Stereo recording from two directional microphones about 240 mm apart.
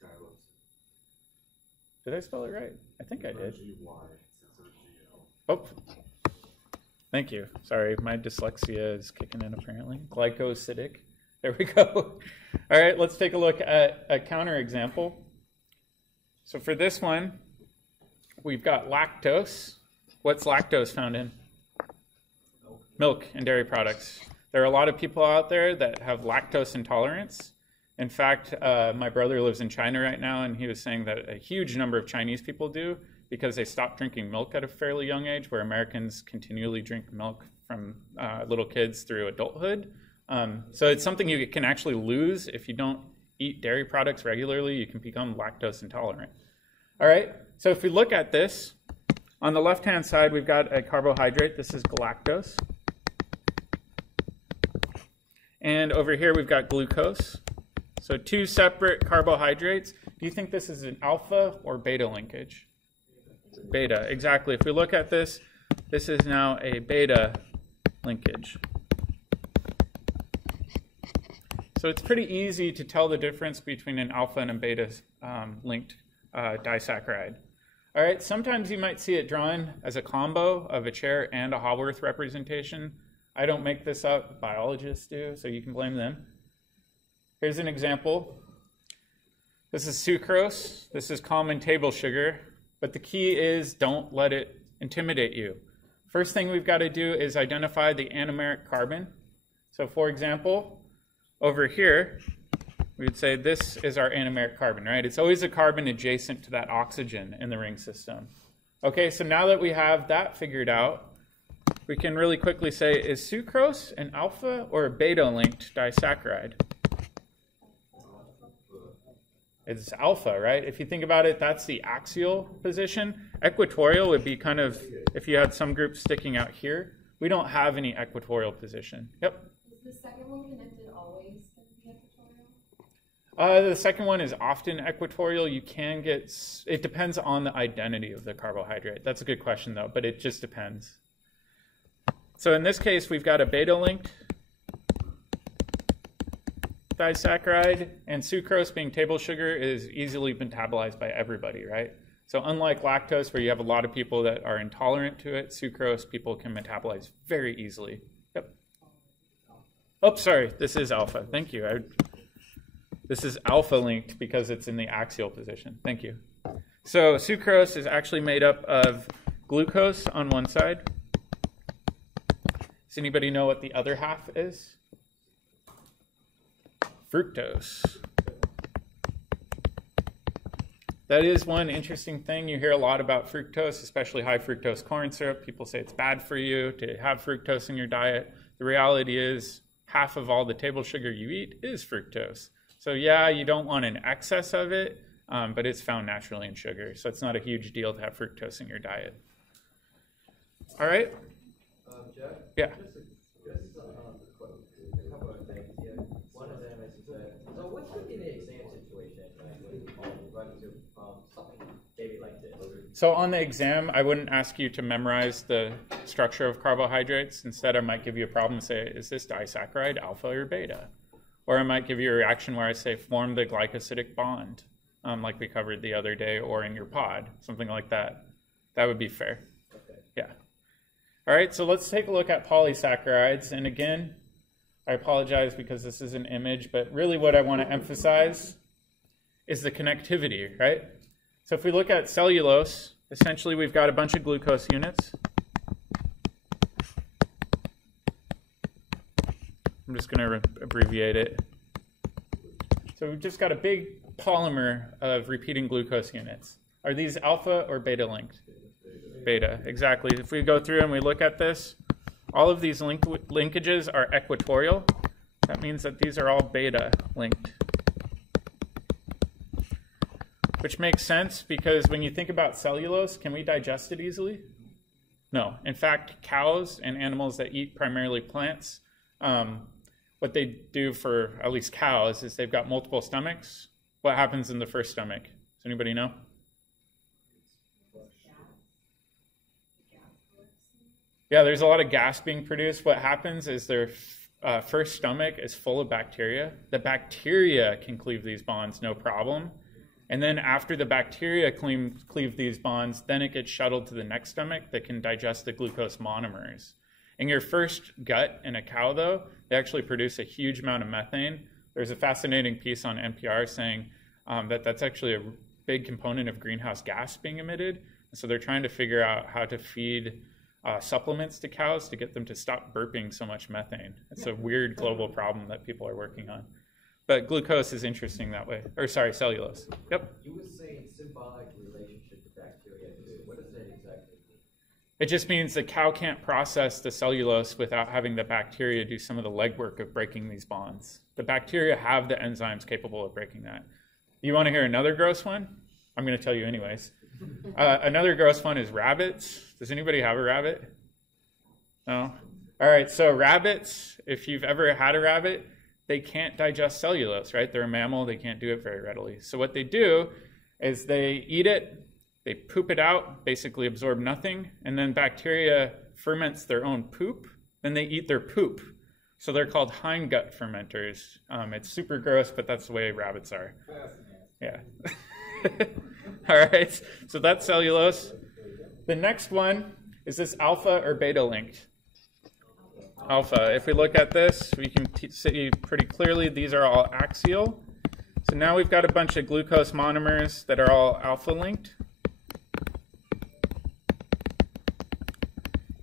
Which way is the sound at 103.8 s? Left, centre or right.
Centre.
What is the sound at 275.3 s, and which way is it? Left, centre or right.
Speech, centre.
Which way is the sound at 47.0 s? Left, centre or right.
Centre.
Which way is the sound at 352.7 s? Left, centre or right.
Centre.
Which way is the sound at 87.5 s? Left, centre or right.
Centre.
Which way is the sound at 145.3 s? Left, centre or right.
Right.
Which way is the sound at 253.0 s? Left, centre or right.
Centre.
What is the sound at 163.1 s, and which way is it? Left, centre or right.
Speech, centre.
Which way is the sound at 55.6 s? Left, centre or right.
Centre.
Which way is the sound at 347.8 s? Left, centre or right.
Centre.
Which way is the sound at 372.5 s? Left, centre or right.
Centre.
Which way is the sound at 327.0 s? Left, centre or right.
Centre.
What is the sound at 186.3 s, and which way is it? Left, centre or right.
Speech, centre.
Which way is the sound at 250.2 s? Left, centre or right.
Centre.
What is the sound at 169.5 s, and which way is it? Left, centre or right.
Speech, centre.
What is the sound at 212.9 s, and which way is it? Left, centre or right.
A man's voice, centre.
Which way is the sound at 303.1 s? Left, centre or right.
Centre.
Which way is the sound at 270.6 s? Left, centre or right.
Centre.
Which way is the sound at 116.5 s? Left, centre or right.
Centre.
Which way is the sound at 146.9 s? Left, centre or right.
Centre.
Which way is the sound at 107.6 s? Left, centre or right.
Centre.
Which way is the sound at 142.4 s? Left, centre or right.
Centre.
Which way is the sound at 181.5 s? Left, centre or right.
Centre.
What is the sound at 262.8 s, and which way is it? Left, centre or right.
Speech, centre.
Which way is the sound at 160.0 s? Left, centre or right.
Centre.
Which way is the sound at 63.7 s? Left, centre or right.
Centre.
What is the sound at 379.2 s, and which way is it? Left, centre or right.
Speech, centre.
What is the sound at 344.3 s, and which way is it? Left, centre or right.
Speech, centre.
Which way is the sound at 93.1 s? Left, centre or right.
Centre.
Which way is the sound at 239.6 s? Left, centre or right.
Centre.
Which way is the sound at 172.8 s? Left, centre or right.
Centre.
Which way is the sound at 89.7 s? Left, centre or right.
Centre.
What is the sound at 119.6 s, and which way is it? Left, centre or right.
Speech, centre.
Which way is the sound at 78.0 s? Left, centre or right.
Centre.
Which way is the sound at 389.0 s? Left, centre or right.
Centre.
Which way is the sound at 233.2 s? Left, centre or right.
Centre.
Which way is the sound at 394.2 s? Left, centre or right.
Right.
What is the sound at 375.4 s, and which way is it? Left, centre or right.
Speech, centre.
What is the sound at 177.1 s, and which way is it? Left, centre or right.
Speech, centre.